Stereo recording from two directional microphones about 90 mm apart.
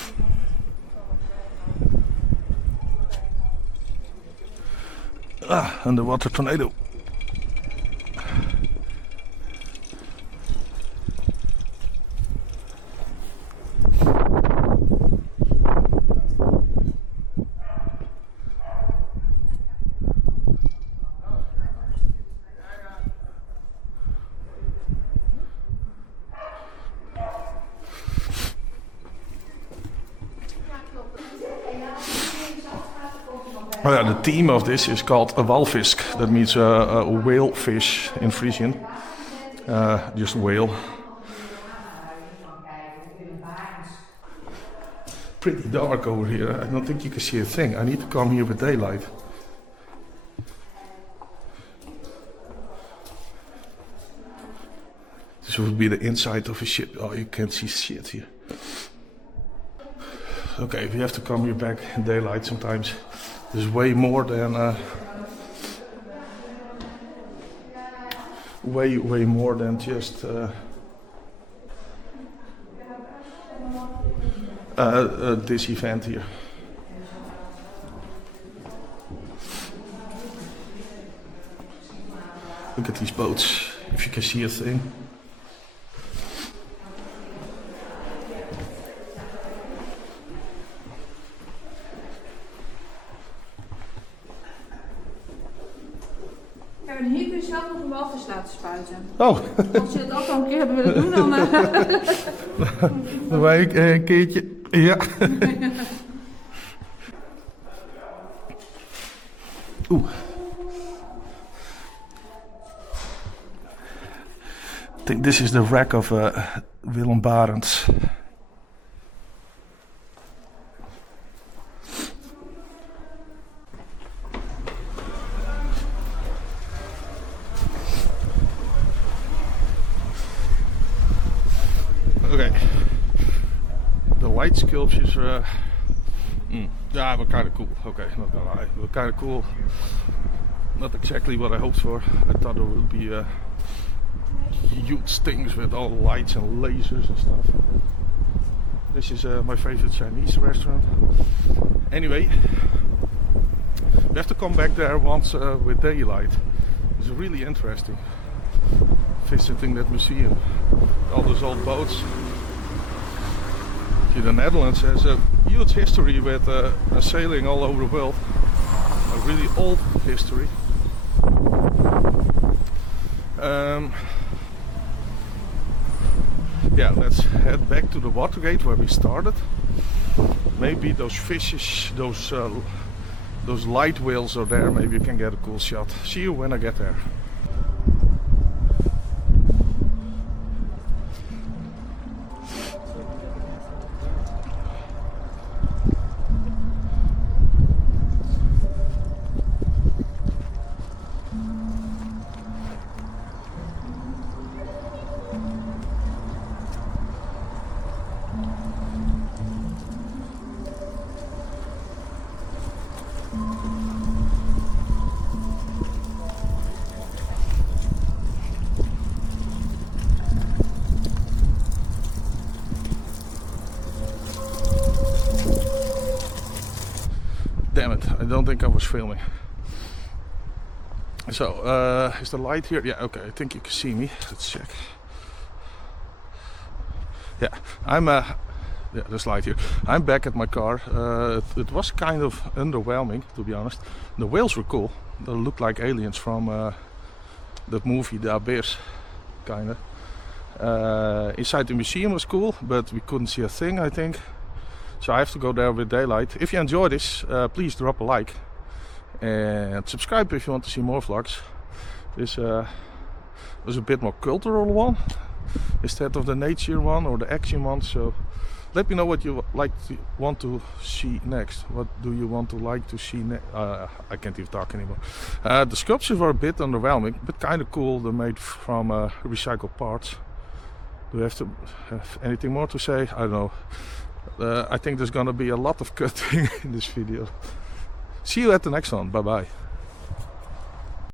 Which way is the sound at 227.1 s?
Centre (ahead or behind).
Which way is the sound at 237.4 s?
Centre (ahead or behind).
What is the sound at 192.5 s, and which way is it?
Music, centre (ahead or behind).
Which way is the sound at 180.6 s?
5° right (ahead or behind).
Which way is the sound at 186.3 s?
15° right (ahead or behind).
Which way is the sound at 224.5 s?
45° left (ahead or behind).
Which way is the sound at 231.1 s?
Centre (ahead or behind).